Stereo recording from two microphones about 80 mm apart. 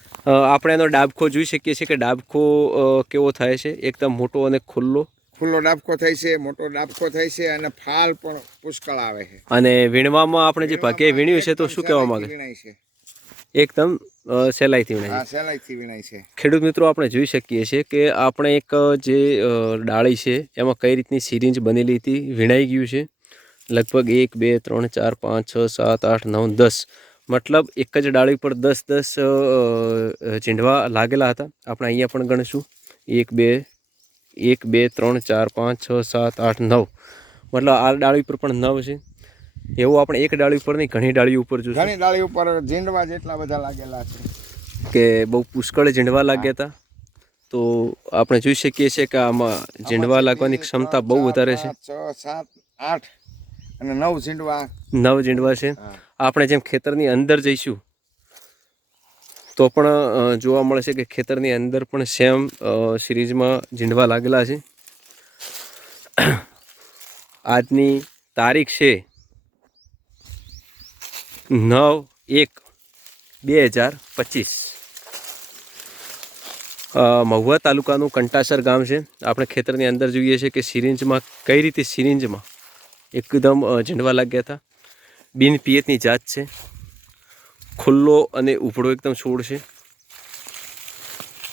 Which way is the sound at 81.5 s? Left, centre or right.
Centre.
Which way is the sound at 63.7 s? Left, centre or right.
Right.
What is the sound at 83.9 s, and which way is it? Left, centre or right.
Speech, centre.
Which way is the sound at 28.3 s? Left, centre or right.
Centre.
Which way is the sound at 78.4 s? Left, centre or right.
Right.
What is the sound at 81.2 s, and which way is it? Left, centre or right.
Speech, centre.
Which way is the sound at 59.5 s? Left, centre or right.
Right.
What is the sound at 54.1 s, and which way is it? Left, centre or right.
Speech, left.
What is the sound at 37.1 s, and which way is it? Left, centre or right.
A man's voice, right.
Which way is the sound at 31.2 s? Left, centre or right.
Right.